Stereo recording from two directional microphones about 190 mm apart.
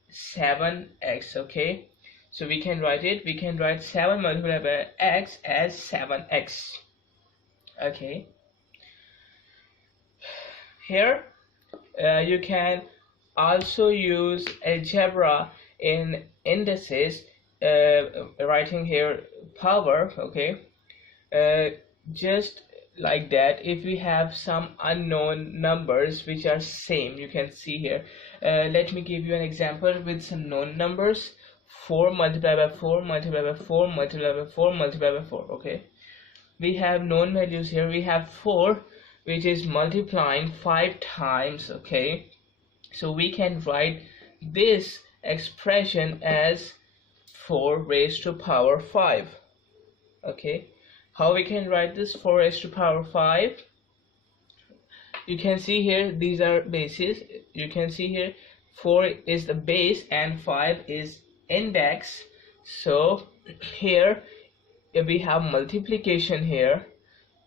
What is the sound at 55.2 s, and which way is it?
Speech, 35° left (ahead or behind).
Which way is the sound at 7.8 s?
40° left (ahead or behind).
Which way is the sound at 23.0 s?
35° left (ahead or behind).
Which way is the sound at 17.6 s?
40° left (ahead or behind).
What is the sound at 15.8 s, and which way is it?
Speech, 40° left (ahead or behind).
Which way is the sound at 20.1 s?
40° left (ahead or behind).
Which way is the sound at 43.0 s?
40° left (ahead or behind).